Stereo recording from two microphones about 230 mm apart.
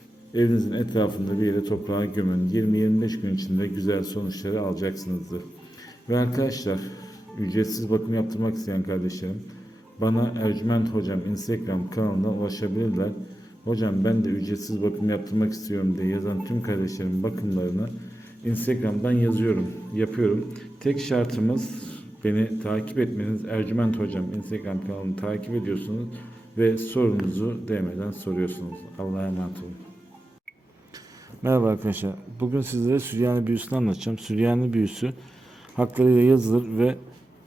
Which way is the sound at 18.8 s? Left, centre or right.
Centre.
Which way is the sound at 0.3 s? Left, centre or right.
Centre.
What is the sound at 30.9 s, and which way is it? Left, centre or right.
A man's voice, centre.